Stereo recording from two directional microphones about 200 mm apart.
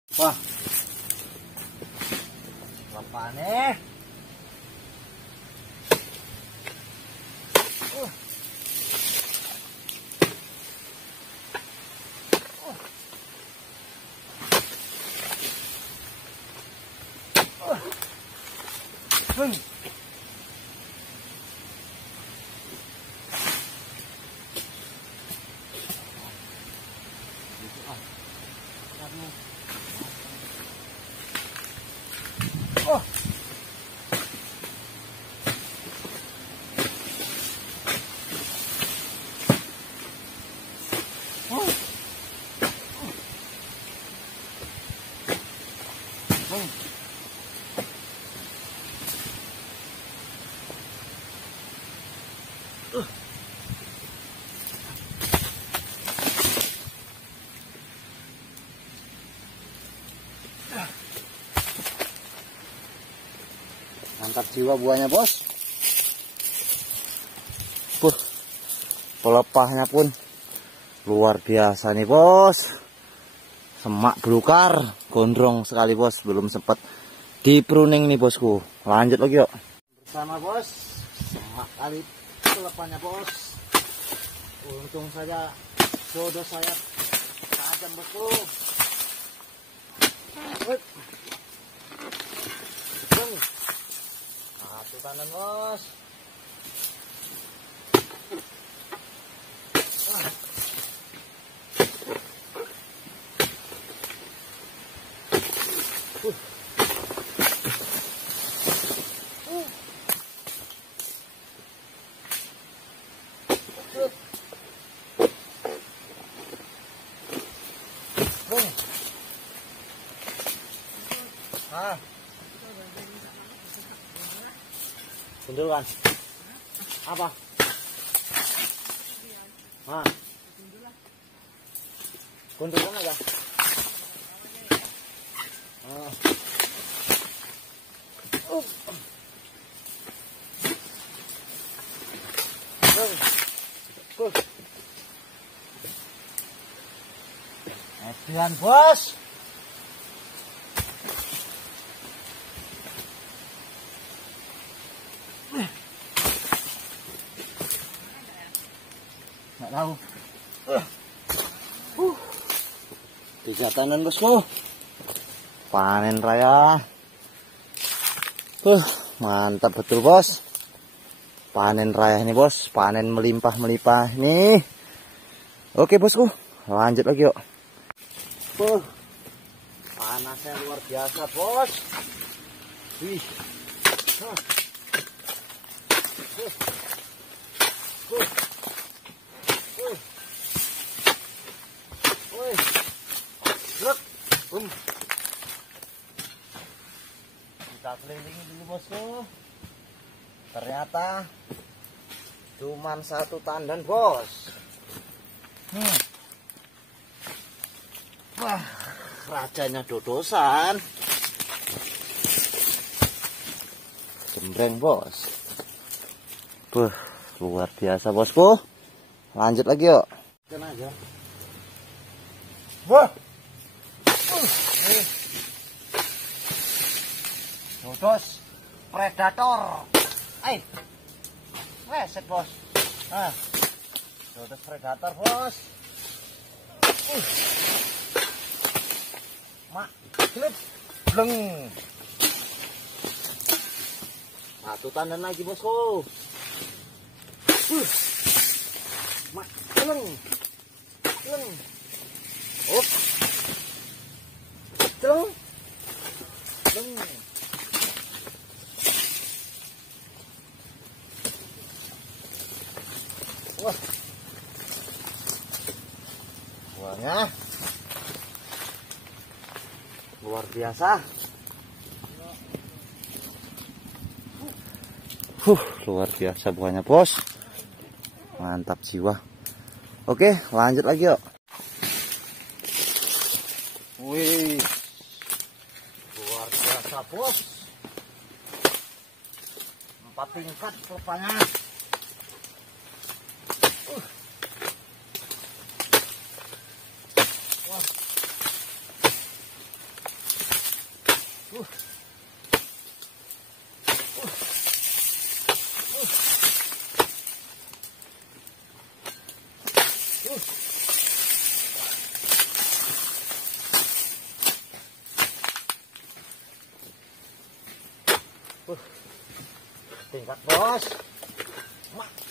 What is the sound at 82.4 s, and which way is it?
Arrow, centre (ahead or behind).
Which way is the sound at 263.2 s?
15° left (ahead or behind).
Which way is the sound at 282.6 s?
35° right (ahead or behind).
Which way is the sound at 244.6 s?
Centre (ahead or behind).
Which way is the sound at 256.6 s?
15° left (ahead or behind).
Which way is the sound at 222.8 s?
15° right (ahead or behind).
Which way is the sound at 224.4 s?
50° right (ahead or behind).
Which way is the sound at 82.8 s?
15° right (ahead or behind).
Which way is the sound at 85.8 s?
Centre (ahead or behind).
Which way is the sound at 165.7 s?
20° right (ahead or behind).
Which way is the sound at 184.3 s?
10° left (ahead or behind).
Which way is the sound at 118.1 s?
10° right (ahead or behind).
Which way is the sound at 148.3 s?
20° left (ahead or behind).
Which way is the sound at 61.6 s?
Centre (ahead or behind).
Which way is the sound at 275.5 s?
10° right (ahead or behind).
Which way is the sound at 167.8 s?
5° right (ahead or behind).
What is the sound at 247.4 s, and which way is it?
Snake, 10° left (ahead or behind).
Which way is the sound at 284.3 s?
20° right (ahead or behind).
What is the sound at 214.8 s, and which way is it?
Speech, 25° left (ahead or behind).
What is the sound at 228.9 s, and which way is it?
Speech, 5° right (ahead or behind).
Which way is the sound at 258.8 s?
35° left (ahead or behind).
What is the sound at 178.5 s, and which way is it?
Speech, 5° left (ahead or behind).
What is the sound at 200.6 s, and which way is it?
Speech, 15° left (ahead or behind).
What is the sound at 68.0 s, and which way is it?
Speech, 20° right (ahead or behind).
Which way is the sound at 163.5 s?
25° right (ahead or behind).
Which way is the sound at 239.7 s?
15° right (ahead or behind).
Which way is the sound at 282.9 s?
25° right (ahead or behind).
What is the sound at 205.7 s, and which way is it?
Speech, centre (ahead or behind).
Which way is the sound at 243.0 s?
25° right (ahead or behind).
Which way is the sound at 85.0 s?
20° right (ahead or behind).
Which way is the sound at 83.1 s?
Centre (ahead or behind).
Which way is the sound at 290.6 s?
15° right (ahead or behind).